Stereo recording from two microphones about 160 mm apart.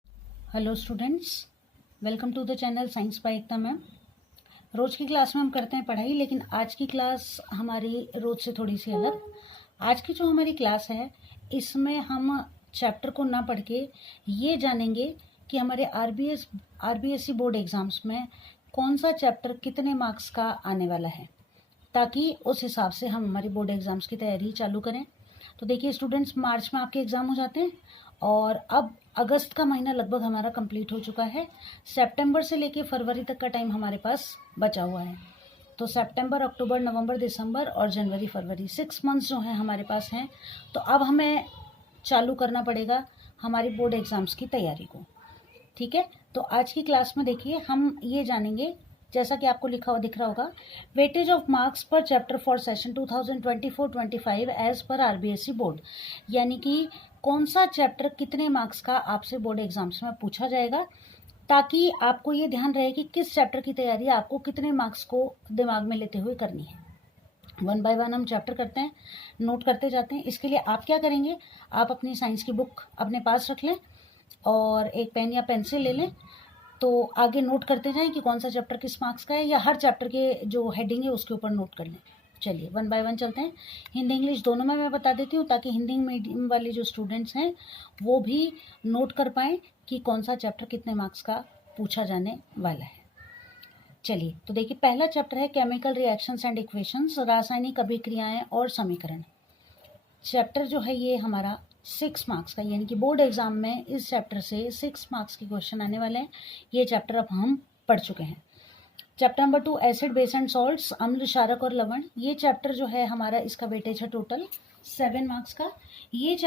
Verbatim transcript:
Hello students, welcome to the channel science by Ekta ma'am. रोज़ की class में हम करते हैं पढ़ाई, लेकिन आज की क्लास हमारी रोज़ से थोड़ी सी अलग। आज की जो हमारी क्लास है इसमें हम चैप्टर को ना पढ़ के ये जानेंगे कि हमारे आरबीएस आरबीएससी बोर्ड एग्ज़ाम्स में कौन सा चैप्टर कितने मार्क्स का आने वाला है, ताकि उस हिसाब से हम हमारी बोर्ड एग्ज़ाम्स की तैयारी चालू करें। तो देखिए स्टूडेंट्स, मार्च में आपके एग्ज़ाम हो जाते हैं और अब अगस्त का महीना लगभग हमारा कंप्लीट हो चुका है। सितंबर से लेके फरवरी तक का टाइम हमारे पास बचा हुआ है। तो सितंबर, अक्टूबर, नवंबर, दिसंबर और जनवरी, फरवरी, सिक्स मंथ्स जो हैं हमारे पास हैं। तो अब हमें चालू करना पड़ेगा हमारी बोर्ड एग्ज़ाम्स की तैयारी को। ठीक है, तो आज की क्लास में देखिए हम ये जानेंगे, जैसा कि आपको लिखा हुआ दिख रहा होगा, वेटेज ऑफ मार्क्स पर chapter for session two thousand twenty four twenty five as per RBSC board, यानी कि कौन सा चैप्टर कितने मार्क्स का आपसे बोर्ड एग्जाम्स में पूछा जाएगा, ताकि आपको ये ध्यान रहे कि किस चैप्टर की तैयारी आपको कितने मार्क्स को दिमाग में लेते हुए करनी है। वन बाय वन हम चैप्टर करते हैं, नोट करते जाते हैं। इसके लिए आप क्या करेंगे, आप अपनी साइंस की बुक अपने पास रख लें और एक पेन या पेंसिल ले लें। तो आगे नोट करते जाएं कि कौन सा चैप्टर किस मार्क्स का है, या हर चैप्टर के जो हेडिंग है उसके ऊपर नोट कर लें। चलिए वन बाय वन चलते हैं। हिंदी इंग्लिश दोनों में मैं बता देती हूँ, ताकि हिंदी मीडियम वाले जो स्टूडेंट्स हैं वो भी नोट कर पाएँ कि कौन सा चैप्टर कितने मार्क्स का पूछा जाने वाला है। चलिए तो देखिए, पहला चैप्टर है केमिकल रिएक्शंस एंड इक्वेशंस, रासायनिक अभिक्रियाएँ और समीकरण। चैप्टर जो है ये हमारा सिक्स मार्क्स का, यानी कि बोर्ड एग्जाम में इस चैप्टर से सिक्स मार्क्स के क्वेश्चन आने वाले हैं। ये चैप्टर अब हम पढ़ चुके हैं। Chapter number two, acid base and salts, अम्ल, क्षारक और लवण। ये चैप्टर जो है हमारा, इसका वेटेज है टोटल सेवन मार्क्स का। ये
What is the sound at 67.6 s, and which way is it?
A woman's voice, 25° left (ahead or behind).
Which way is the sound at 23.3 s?
30° left (ahead or behind).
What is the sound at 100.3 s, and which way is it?
A woman's voice, 30° left (ahead or behind).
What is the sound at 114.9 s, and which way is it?
A woman's voice, 50° left (ahead or behind).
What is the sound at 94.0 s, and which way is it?
A woman's voice, 30° left (ahead or behind).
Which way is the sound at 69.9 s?
30° left (ahead or behind).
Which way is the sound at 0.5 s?
30° left (ahead or behind).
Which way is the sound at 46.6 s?
30° left (ahead or behind).